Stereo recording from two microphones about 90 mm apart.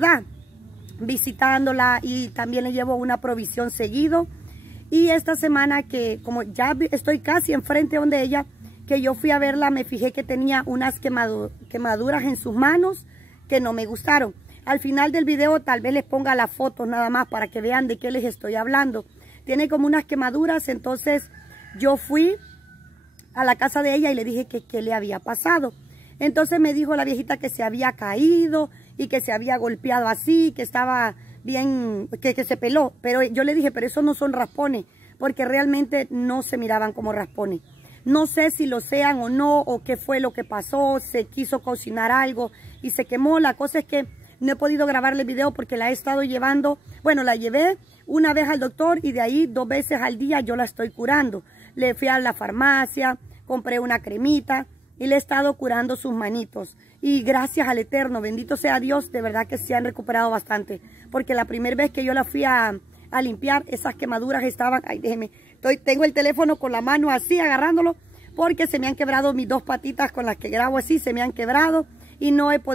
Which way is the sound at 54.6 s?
25° left (ahead or behind).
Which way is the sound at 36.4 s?
20° left (ahead or behind).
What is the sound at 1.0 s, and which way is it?
Speech, 20° left (ahead or behind).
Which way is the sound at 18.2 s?
20° left (ahead or behind).